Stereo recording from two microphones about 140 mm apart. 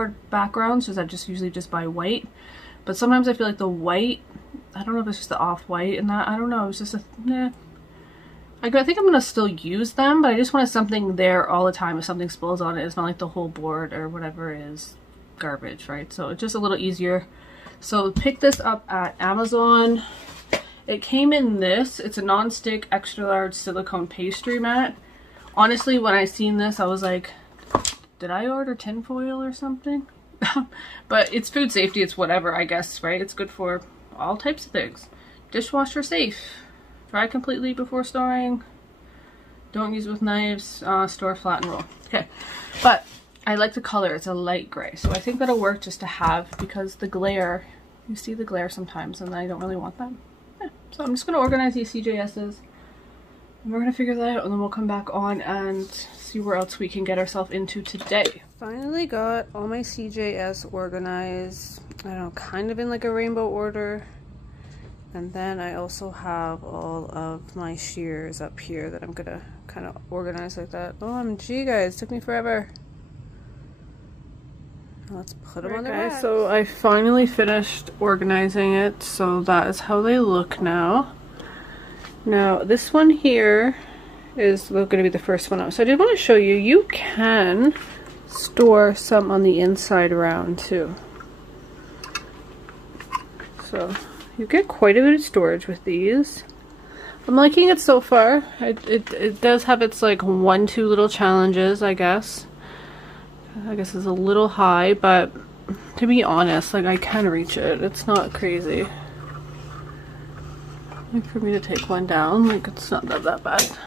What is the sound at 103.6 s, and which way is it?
Speech, 5° right (ahead or behind).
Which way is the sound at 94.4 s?
10° right (ahead or behind).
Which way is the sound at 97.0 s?
25° right (ahead or behind).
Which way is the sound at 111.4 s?
20° right (ahead or behind).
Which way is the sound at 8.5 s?
Centre (ahead or behind).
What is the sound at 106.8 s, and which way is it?
Speech, 20° right (ahead or behind).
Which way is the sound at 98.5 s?
40° right (ahead or behind).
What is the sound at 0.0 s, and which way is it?
Speech, 5° left (ahead or behind).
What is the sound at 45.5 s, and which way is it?
Speech, centre (ahead or behind).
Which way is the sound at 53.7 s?
5° left (ahead or behind).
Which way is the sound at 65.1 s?
10° left (ahead or behind).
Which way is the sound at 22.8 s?
5° left (ahead or behind).